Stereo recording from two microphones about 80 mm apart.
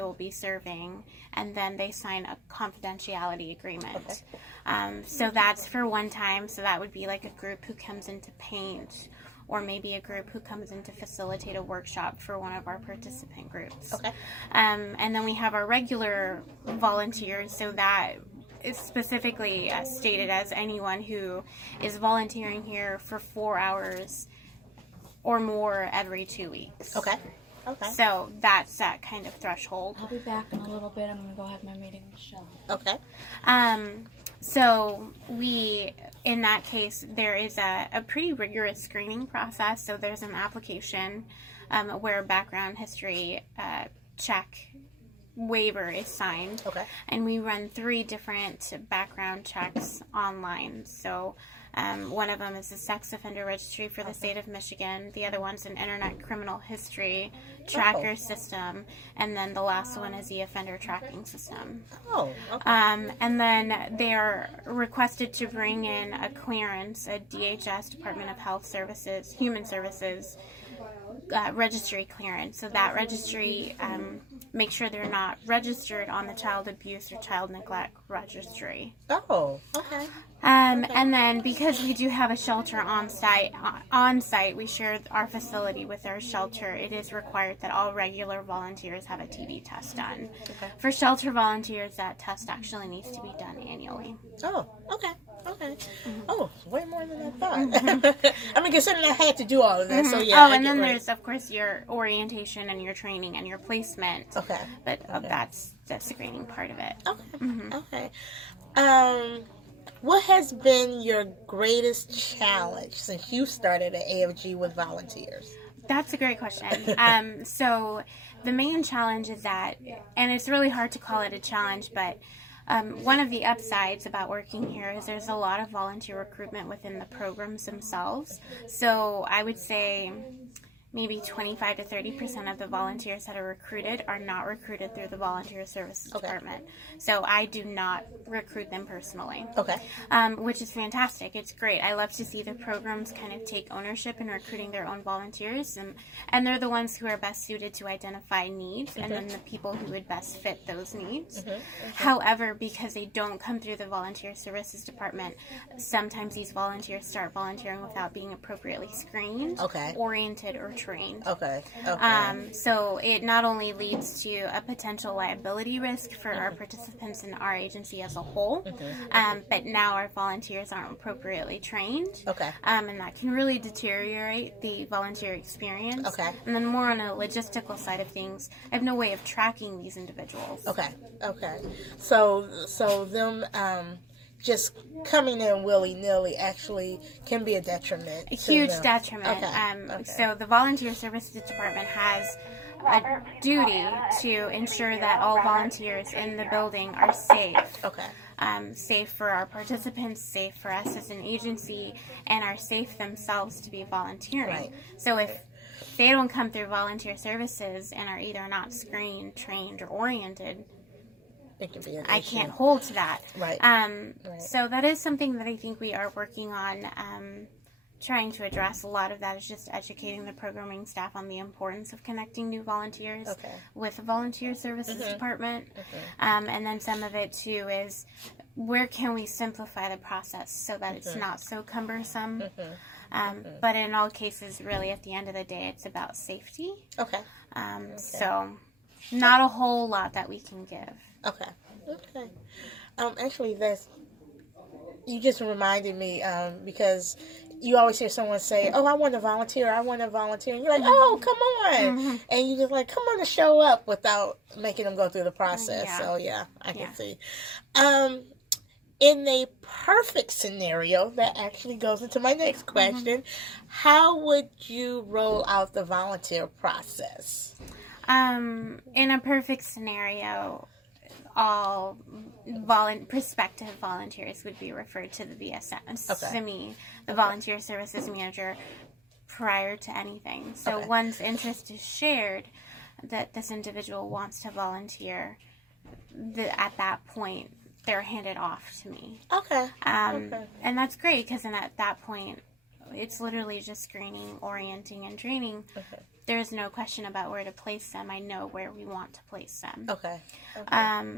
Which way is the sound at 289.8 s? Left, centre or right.
Left.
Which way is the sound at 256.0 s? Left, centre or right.
Right.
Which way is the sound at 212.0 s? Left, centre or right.
Left.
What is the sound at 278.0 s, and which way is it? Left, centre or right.
A woman's voice, left.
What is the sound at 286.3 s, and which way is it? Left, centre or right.
Speech, left.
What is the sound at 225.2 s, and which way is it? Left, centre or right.
A woman's voice, left.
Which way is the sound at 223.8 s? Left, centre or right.
Left.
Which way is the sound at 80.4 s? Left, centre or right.
Left.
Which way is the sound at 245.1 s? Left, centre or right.
Right.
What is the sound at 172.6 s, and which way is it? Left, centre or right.
A woman's voice, left.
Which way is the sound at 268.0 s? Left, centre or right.
Left.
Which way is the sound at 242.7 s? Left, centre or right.
Right.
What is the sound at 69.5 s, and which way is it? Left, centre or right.
A woman's voice, left.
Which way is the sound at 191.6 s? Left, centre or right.
Left.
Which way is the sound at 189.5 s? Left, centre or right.
Left.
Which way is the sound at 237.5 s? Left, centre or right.
Left.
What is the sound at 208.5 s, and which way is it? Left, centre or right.
A woman's voice, left.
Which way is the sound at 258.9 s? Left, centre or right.
Right.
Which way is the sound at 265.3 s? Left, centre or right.
Right.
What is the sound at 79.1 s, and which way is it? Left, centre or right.
Speech, right.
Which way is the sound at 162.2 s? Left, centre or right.
Left.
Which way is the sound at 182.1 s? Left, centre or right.
Right.